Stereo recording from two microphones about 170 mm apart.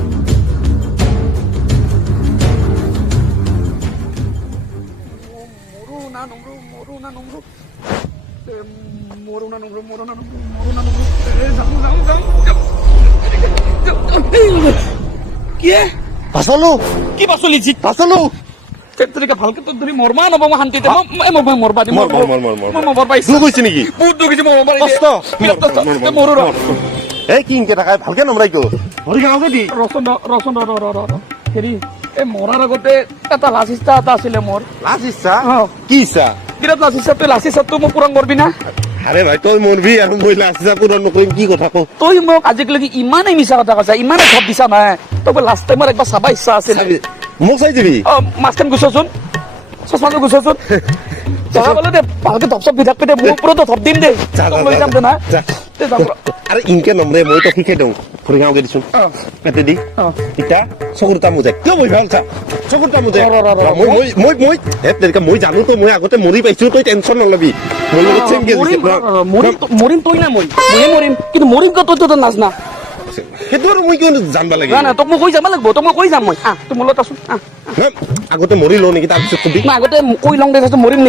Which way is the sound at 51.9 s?
15° right (ahead or behind).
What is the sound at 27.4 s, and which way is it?
Speech, 30° right (ahead or behind).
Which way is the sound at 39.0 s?
60° right (ahead or behind).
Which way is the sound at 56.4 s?
80° right.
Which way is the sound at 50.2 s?
15° right (ahead or behind).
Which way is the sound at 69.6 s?
65° right (ahead or behind).